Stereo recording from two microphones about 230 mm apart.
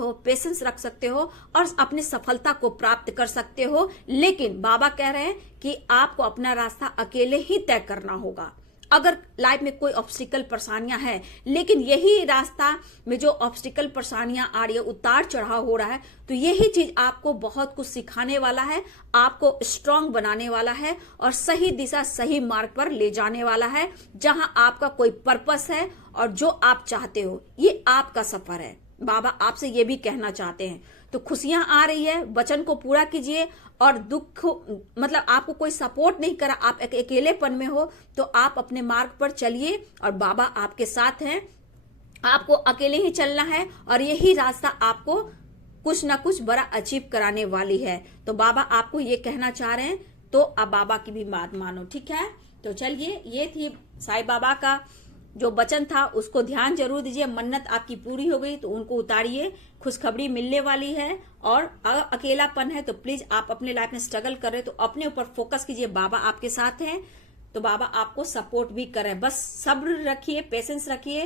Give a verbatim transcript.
हो, पेशेंस रख सकते हो और अपनी सफलता को प्राप्त कर सकते हो। लेकिन बाबा कह रहे हैं कि आपको अपना रास्ता अकेले ही तय करना होगा। अगर लाइफ में कोई ऑब्स्टिकल परेशानियां हैं, लेकिन यही रास्ता में जो ऑब्स्टिकल परेशानियां आ रही है, उतार चढ़ाव हो रहा है, तो यही चीज आपको बहुत कुछ सिखाने वाला है, आपको स्ट्रांग बनाने वाला है और सही दिशा सही मार्ग पर ले जाने वाला है, जहां आपका कोई पर्पस है और जो आप चाहते हो, ये आपका सफर है। बाबा आपसे ये भी कहना चाहते हैं। तो खुशियां आ रही है, वचन को पूरा कीजिए और दुख मतलब आपको कोई सपोर्ट नहीं करा, आप एक अकेलेपन में हो, तो आप अपने मार्ग पर चलिए और बाबा आपके साथ हैं। आपको अकेले ही चलना है और यही रास्ता आपको कुछ ना कुछ बड़ा अचीव कराने वाली है। तो बाबा आपको ये कहना चाह रहे हैं, तो आप बाबा की भी बात मानो, ठीक है। तो चलिए, ये थी साईं बाबा का जो वचन था, उसको ध्यान जरूर दीजिए। मन्नत आपकी पूरी हो गई तो उनको उतारिए, खुशखबरी मिलने वाली है। और अगर अकेलापन है तो प्लीज आप अपने लाइफ में स्ट्रगल कर रहे तो अपने ऊपर फोकस कीजिए, बाबा आपके साथ हैं, तो बाबा आपको सपोर्ट भी कर रहे हैं। बस सब्र रखिए, पेशेंस रखिए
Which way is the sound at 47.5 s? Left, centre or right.
Left.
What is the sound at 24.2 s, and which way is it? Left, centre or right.
A woman's voice, left.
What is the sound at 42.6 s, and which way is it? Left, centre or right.
A woman's voice, left.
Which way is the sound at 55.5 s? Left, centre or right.
Left.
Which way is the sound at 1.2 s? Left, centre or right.
Left.